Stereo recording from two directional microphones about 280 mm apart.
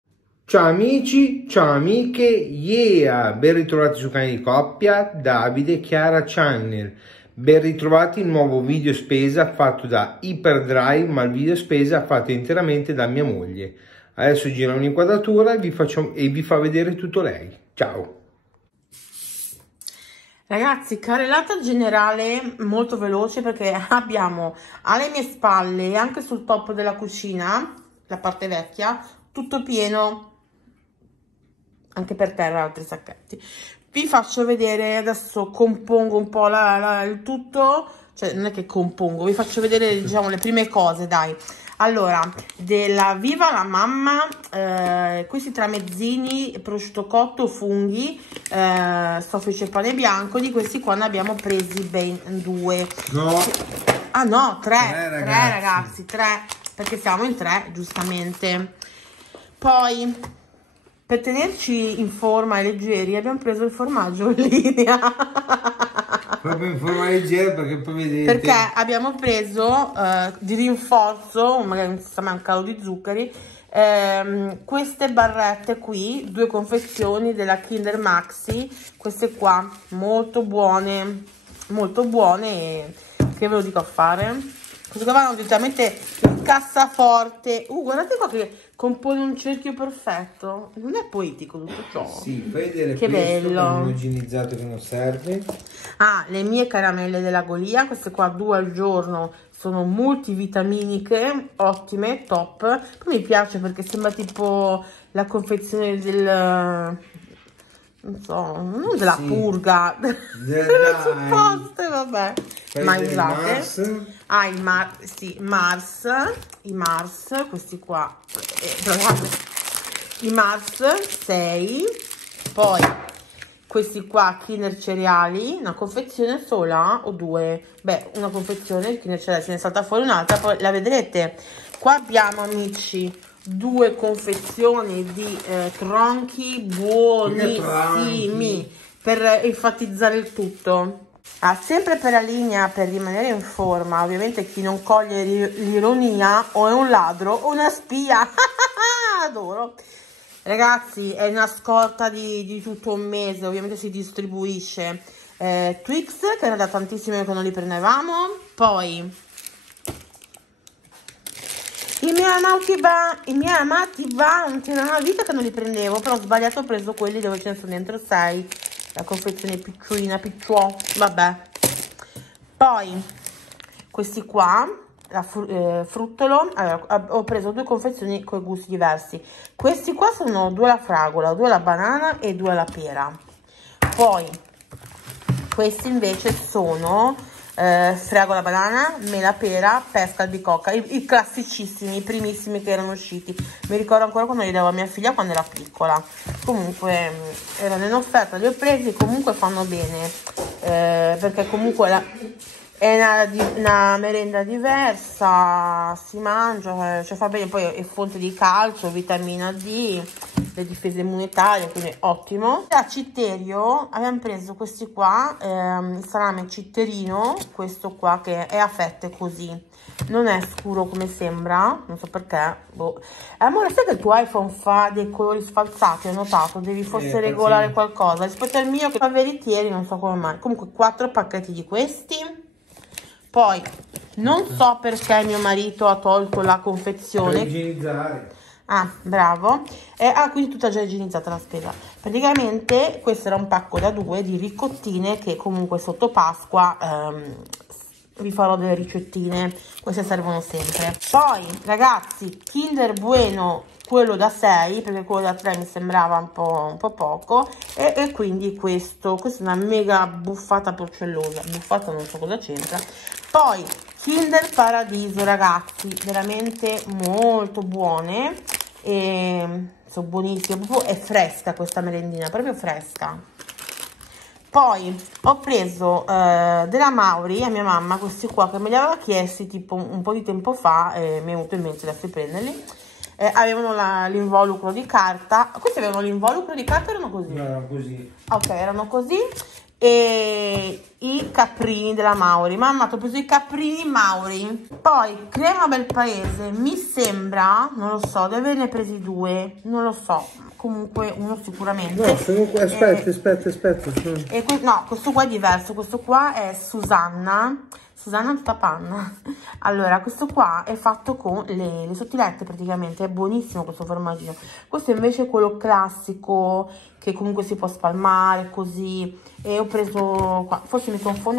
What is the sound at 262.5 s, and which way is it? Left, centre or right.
Speech, centre.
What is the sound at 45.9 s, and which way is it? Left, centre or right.
A woman's voice, centre.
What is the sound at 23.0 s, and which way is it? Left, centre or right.
Speech, centre.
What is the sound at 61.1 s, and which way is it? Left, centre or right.
A woman's voice, centre.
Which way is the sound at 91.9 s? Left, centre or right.
Centre.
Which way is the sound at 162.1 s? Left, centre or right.
Centre.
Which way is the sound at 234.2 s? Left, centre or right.
Centre.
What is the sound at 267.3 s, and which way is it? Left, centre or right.
Speech, centre.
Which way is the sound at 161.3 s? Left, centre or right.
Centre.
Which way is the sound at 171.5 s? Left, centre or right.
Centre.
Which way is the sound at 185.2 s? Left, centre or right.
Centre.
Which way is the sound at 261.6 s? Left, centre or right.
Centre.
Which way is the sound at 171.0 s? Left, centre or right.
Centre.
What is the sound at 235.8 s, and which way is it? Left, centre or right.
A woman's voice, centre.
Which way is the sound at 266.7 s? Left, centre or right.
Centre.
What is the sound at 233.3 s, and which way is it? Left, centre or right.
Chopping, centre.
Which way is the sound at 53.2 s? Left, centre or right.
Centre.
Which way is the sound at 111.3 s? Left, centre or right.
Centre.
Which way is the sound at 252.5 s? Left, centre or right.
Centre.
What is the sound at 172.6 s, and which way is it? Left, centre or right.
A woman's voice, centre.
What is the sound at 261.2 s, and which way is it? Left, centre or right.
Speech, centre.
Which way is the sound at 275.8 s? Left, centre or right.
Centre.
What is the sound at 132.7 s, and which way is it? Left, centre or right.
Speech, centre.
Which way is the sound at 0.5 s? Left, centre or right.
Centre.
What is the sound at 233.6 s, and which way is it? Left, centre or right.
Chopping, centre.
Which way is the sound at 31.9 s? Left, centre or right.
Centre.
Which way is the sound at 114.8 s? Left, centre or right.
Centre.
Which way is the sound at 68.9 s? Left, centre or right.
Centre.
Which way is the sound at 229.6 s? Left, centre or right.
Centre.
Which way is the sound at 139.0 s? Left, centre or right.
Centre.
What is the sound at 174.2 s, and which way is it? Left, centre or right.
A woman's voice, centre.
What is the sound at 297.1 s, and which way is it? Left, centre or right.
Speech, centre.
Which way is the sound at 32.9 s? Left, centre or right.
Centre.